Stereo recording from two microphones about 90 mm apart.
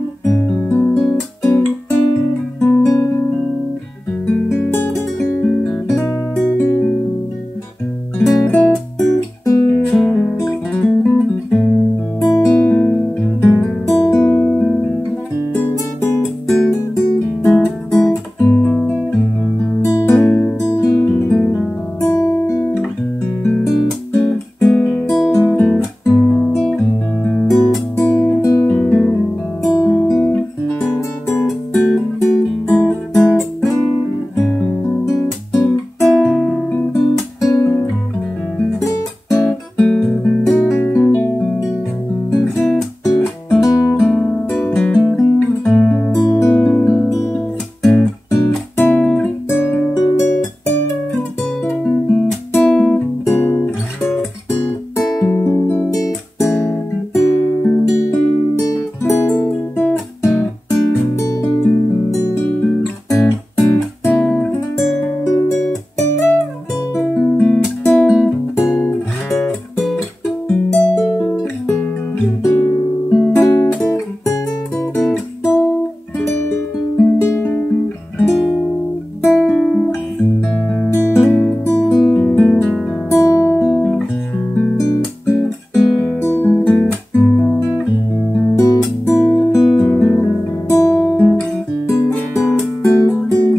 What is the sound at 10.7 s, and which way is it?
Music, 15° left (ahead or behind).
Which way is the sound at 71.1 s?
30° left (ahead or behind).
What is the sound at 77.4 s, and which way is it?
Music, 15° left (ahead or behind).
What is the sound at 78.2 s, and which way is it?
Music, 5° left (ahead or behind).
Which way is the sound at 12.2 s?
40° left (ahead or behind).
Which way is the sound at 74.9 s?
20° left (ahead or behind).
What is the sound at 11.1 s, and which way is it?
Music, centre (ahead or behind).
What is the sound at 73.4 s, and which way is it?
Music, 35° left (ahead or behind).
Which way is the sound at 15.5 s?
25° left (ahead or behind).